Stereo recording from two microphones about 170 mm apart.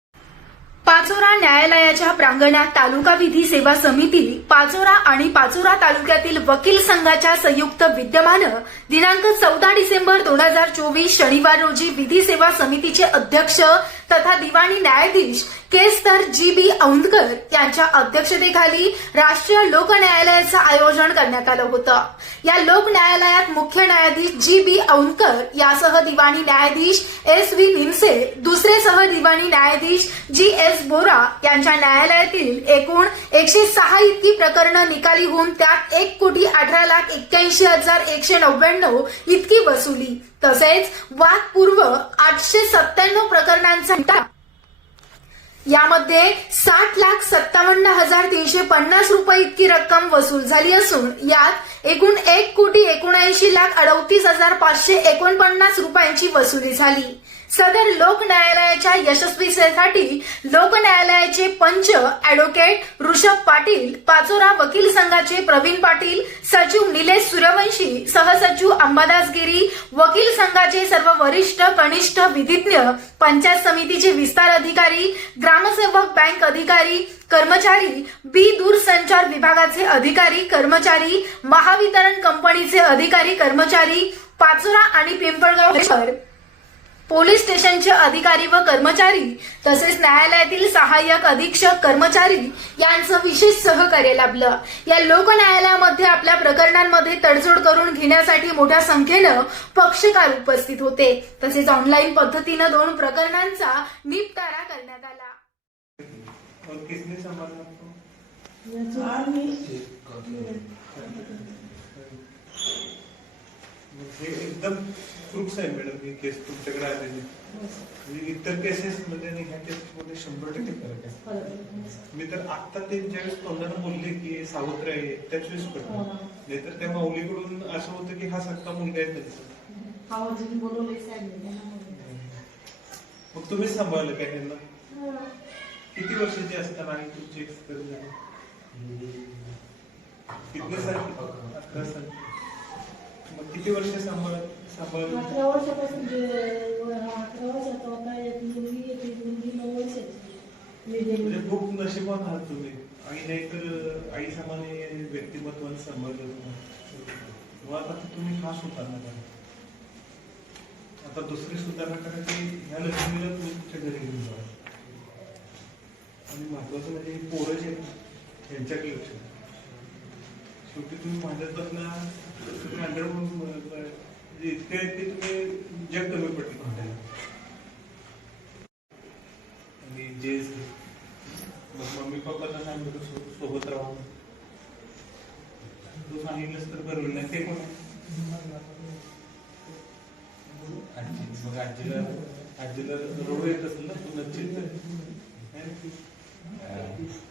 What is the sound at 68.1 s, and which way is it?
A woman's voice, 10° left (ahead or behind).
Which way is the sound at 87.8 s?
10° left (ahead or behind).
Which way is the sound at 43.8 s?
20° left (ahead or behind).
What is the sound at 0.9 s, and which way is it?
A woman's voice, 10° left (ahead or behind).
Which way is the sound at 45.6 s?
20° left (ahead or behind).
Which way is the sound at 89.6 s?
20° left (ahead or behind).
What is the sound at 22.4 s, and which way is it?
Speech, 20° left (ahead or behind).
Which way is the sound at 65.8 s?
15° left (ahead or behind).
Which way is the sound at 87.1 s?
15° left (ahead or behind).